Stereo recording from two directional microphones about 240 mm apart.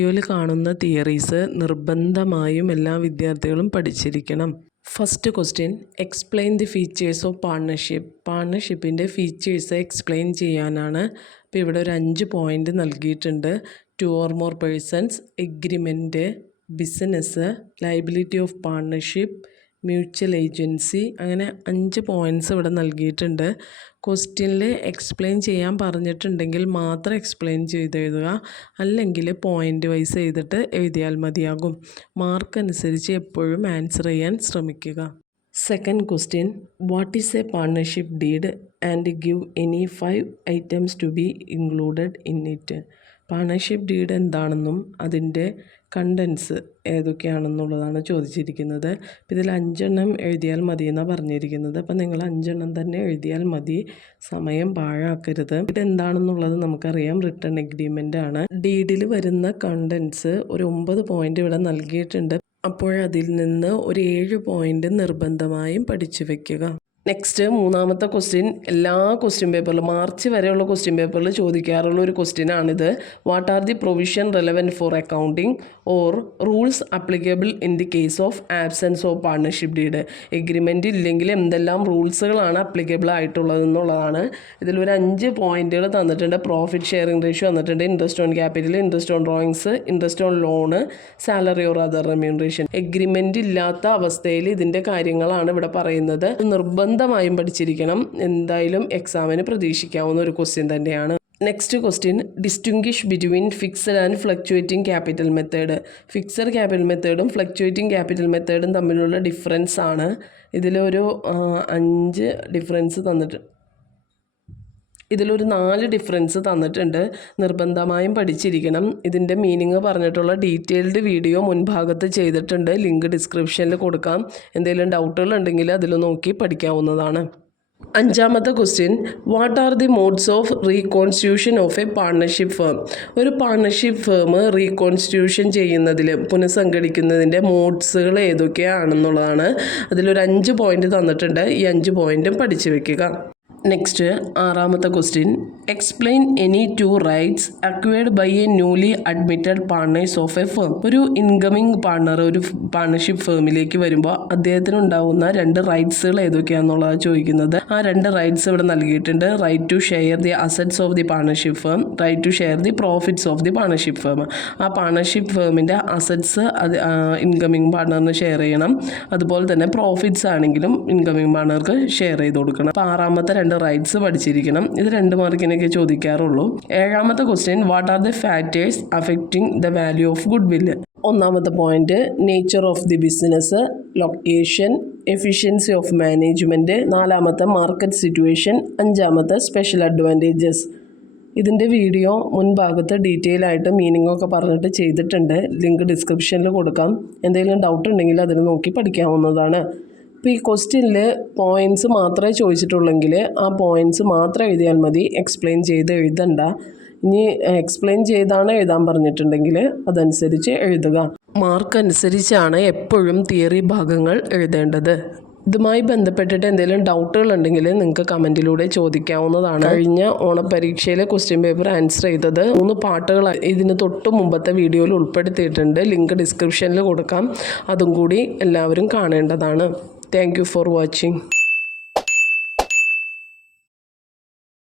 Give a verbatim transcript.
വീഡിയോയിൽ കാണുന്ന തിയറീസ് നിർബന്ധമായും എല്ലാ വിദ്യാർത്ഥികളും പഠിച്ചിരിക്കണം. First question, explain the features of partnership. പാർട്ണർഷിപ്പിൻ്റെ features explain ചെയ്യാനാണ്. ഇപ്പോൾ ഇവിടെ ഒരു അഞ്ച് പോയിൻ്റ് നൽകിയിട്ടുണ്ട്. Two or more persons, agreement, business, liability of partnership, mutual agency, അങ്ങനെ അഞ്ച് പോയിൻറ്റ്സ് ഇവിടെ നൽകിയിട്ടുണ്ട്. ക്വസ്റ്റ്യനിൽ എക്സ്പ്ലെയിൻ ചെയ്യാൻ പറഞ്ഞിട്ടുണ്ടെങ്കിൽ മാത്രം എക്സ്പ്ലെയിൻ ചെയ്ത് എഴുതുക, അല്ലെങ്കിൽ പോയിൻ്റ് വൈസ് ചെയ്തിട്ട് എഴുതിയാൽ മതിയാകും. മാർക്ക് അനുസരിച്ച് എപ്പോഴും ആൻസർ ചെയ്യാൻ ശ്രമിക്കുക. Second question, what is A partnership deed and give any five items to be included in it. Partnership deed എന്താണെന്നും അതിൻ്റെ കണ്ടൻസ് ഏതൊക്കെയാണെന്നുള്ളതാണ് ചോദിച്ചിരിക്കുന്നത്. അപ്പോൾ ഇതിൽ അഞ്ചെണ്ണം എഴുതിയാൽ മതി എന്നാണ് പറഞ്ഞിരിക്കുന്നത്. അപ്പോൾ നിങ്ങൾ അഞ്ചെണ്ണം തന്നെ എഴുതിയാൽ മതി, സമയം പാഴാക്കരുത്. ഇതെന്താണെന്നുള്ളത് നമുക്കറിയാം, റിട്ടേൺ എഗ്രിമെൻ്റ് ആണ്. ഡീഡിൽ വരുന്ന കണ്ടൻസ് ഒരു ഒമ്പത് പോയിൻ്റ് ഇവിടെ നൽകിയിട്ടുണ്ട്. അപ്പോഴതിൽ നിന്ന് ഒരു ഏഴ് പോയിൻ്റ് നിർബന്ധമായും പഠിച്ചു വയ്ക്കുക. നെക്സ്റ്റ് മൂന്നാമത്തെ ക്വസ്റ്റ്യൻ, എല്ലാ ക്വസ്റ്റ്യൻ പേപ്പറിലും മാർച്ച് വരെയുള്ള ക്വസ്റ്റ്യൻ പേപ്പറിൽ ചോദിക്കാറുള്ള ഒരു ക്വസ്റ്റ്യനാണിത്. What are the provision relevant four accounting or rules applicable in the case of absence of partnership deed. Agreement ഇല്ലെങ്കിൽ എന്തെല്ലാം റൂൾസുകളാണ് അപ്ലിക്കബിൾ ആയിട്ടുള്ളതെന്നുള്ളതാണ്. ഇതിലൊരു അഞ്ച് പോയിൻറ്റുകൾ തന്നിട്ടുണ്ട്. പ്രോഫിറ്റ് ഷെയറിംഗ് റേഷ്യോ തന്നിട്ടുണ്ട്, interest on capital, interest on drawings, interest on loan, salary or other remuneration. Agreement ഇല്ലാത്ത അവസ്ഥയിൽ ഇതിൻ്റെ കാര്യങ്ങളാണ് ഇവിടെ പറയുന്നത്. നിർബന്ധം ബന്ധമായും പഠിച്ചിരിക്കണം. എന്തായാലും എക്സാമിന് പ്രതീക്ഷിക്കാവുന്ന ഒരു ക്വസ്റ്റ്യൻ തന്നെയാണ്. Next question, distinguish between fixed and fluctuating capital method. Fixed capital മെത്തേഡും fluctuating capital മെത്തേഡും തമ്മിലുള്ള ഡിഫറൻസ് ആണ്. ഇതിലൊരു അഞ്ച് ഡിഫറൻസ് തന്നിട്ട് ഇതിലൊരു നാല് ഡിഫറൻസ് തന്നിട്ടുണ്ട്. നിർബന്ധമായും പഠിച്ചിരിക്കണം. ഇതിൻ്റെ മീനിങ് പറഞ്ഞിട്ടുള്ള ഡീറ്റെയിൽഡ് വീഡിയോ മുൻഭാഗത്ത് ചെയ്തിട്ടുണ്ട്. ലിങ്ക് ഡിസ്ക്രിപ്ഷനിൽ കൊടുക്കാം. എന്തെങ്കിലും ഡൗട്ടുകൾ ഉണ്ടെങ്കിൽ അതിൽ നോക്കി പഠിക്കാവുന്നതാണ്. അഞ്ചാമത്തെ question, what are the modes of reconstitution of A partnership firm. ഒരു പാർട്ണർഷിപ്പ് ഫേം റീകോൺസ്റ്റിറ്റ്യൂഷൻ ചെയ്യുന്നതിൽ പുനഃസംഘടിക്കുന്നതിൻ്റെ മോഡ്സുകൾ ഏതൊക്കെയാണെന്നുള്ളതാണ്. അതിലൊരു അഞ്ച് പോയിൻ്റ് തന്നിട്ടുണ്ട്. ഈ അഞ്ച് പോയിൻറ്റും പഠിച്ചു വയ്ക്കുക. നെക്സ്റ്റ് ആറാമത്തെ question, explain any two rights acquired by A newly admitted partners of A firm. ഒരു ഇൻകമിങ് പാർട്ണർ ഒരു പാർട്ണർഷിപ്പ് ഫേമിലേക്ക് വരുമ്പോൾ അദ്ദേഹത്തിന് ഉണ്ടാകുന്ന രണ്ട് റൈറ്റ്സുകൾ ഏതൊക്കെയാണെന്നുള്ളതാണ് ചോദിക്കുന്നത്. ആ രണ്ട് റൈറ്റ്സ് ഇവിടെ നൽകിയിട്ടുണ്ട്. Right to share the assets of the partnership firm, right to share the profits of the partnership firm. ആ പാർട്ണർഷിപ്പ് ഫേമിൻ്റെ അസറ്റ്സ് അത് ഇൻകമിങ് പാർട്ണറിന് ഷെയർ ചെയ്യണം. അതുപോലെ തന്നെ പ്രോഫിറ്റ്സ് ആണെങ്കിലും ഇൻകമിങ് പാർട്ണർക്ക് ഷെയർ ചെയ്ത് കൊടുക്കണം. അപ്പോൾ ആറാമത്തെ രണ്ട് റൈറ്റ്സ് പഠിച്ചിരിക്കണം. ഇത് രണ്ട് മാർക്കിനൊക്കെ ചോദിക്കാറുള്ളൂ. ഏഴാമത്തെ question, what are the factors affecting the value of good വില്ല്. ഒന്നാമത്തെ point, nature of the business, location, efficiency of management. നാലാമത്തെ മാർക്കറ്റ് സിറ്റുവേഷൻ. അഞ്ചാമത്തെ സ്പെഷ്യൽ അഡ്വാൻറ്റേജസ്. ഇതിൻ്റെ വീഡിയോ മുൻഭാഗത്ത് ഡീറ്റെയിൽ ആയിട്ട് മീനിങ്ങൊക്കെ പറഞ്ഞിട്ട് ചെയ്തിട്ടുണ്ട്. ലിങ്ക് ഡിസ്ക്രിപ്ഷനിൽ കൊടുക്കാം. എന്തെങ്കിലും ഡൗട്ട് ഉണ്ടെങ്കിൽ അതിൽ നോക്കി പഠിക്കാവുന്നതാണ്. ഇപ്പോൾ ഈ ക്വസ്റ്റ്യനിൽ പോയിൻറ്റ്സ് മാത്രമേ ചോദിച്ചിട്ടുള്ളെങ്കിൽ ആ പോയിൻറ്റ്സ് മാത്രം എഴുതിയാൽ മതി, എക്സ്പ്ലെയിൻ ചെയ്ത് എഴുതണ്ട. ഇനി എക്സ്പ്ലെയിൻ ചെയ്താണ് എഴുതാൻ പറഞ്ഞിട്ടുണ്ടെങ്കിൽ അതനുസരിച്ച് എഴുതുക. മാർക്ക് അനുസരിച്ചാണ് എപ്പോഴും തിയറി ഭാഗങ്ങൾ എഴുതേണ്ടത്. ഇതുമായി ബന്ധപ്പെട്ടിട്ട് എന്തെങ്കിലും ഡൗട്ടുകൾ ഉണ്ടെങ്കിൽ നിങ്ങൾക്ക് കമൻറ്റിലൂടെ ചോദിക്കാവുന്നതാണ്. കഴിഞ്ഞ ഓണപരീക്ഷയിലെ ക്വസ്റ്റ്യൻ പേപ്പർ ആൻസർ ചെയ്തത് മൂന്ന് പാട്ടുകൾ ഇതിന് തൊട്ട് മുമ്പത്തെ വീഡിയോയിൽ ഉൾപ്പെടുത്തിയിട്ടുണ്ട്. ലിങ്ക് ഡിസ്ക്രിപ്ഷനിൽ കൊടുക്കാം. അതും കൂടി എല്ലാവരും കാണേണ്ടതാണ്. Thank you for watching.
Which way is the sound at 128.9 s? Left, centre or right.
Left.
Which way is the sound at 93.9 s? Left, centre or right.
Left.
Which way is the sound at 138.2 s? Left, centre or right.
Left.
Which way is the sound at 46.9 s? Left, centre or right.
Left.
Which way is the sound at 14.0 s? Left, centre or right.
Left.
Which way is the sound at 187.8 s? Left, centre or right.
Left.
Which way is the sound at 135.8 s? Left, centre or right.
Left.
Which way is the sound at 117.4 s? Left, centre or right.
Left.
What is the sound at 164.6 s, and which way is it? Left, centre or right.
Speech, left.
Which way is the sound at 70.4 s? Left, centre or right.
Left.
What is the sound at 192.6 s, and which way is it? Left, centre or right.
Speech, left.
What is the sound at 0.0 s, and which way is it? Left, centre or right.
Speech, left.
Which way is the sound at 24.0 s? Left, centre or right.
Left.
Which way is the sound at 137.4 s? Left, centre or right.
Left.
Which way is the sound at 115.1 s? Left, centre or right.
Left.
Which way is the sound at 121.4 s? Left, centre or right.
Left.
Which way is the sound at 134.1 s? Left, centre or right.
Left.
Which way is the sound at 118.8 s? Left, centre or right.
Left.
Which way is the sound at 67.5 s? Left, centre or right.
Left.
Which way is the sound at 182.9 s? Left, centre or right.
Left.